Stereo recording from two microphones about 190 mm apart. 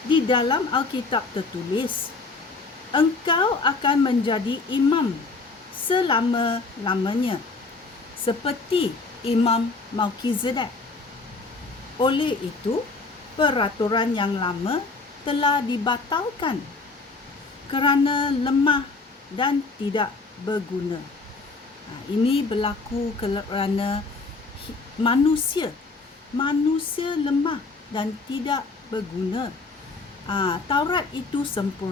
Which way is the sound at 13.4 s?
25° left (ahead or behind).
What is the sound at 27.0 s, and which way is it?
Speech, 25° left (ahead or behind).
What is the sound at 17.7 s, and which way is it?
Speech, 25° left (ahead or behind).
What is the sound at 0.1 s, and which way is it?
A woman's voice, 25° left (ahead or behind).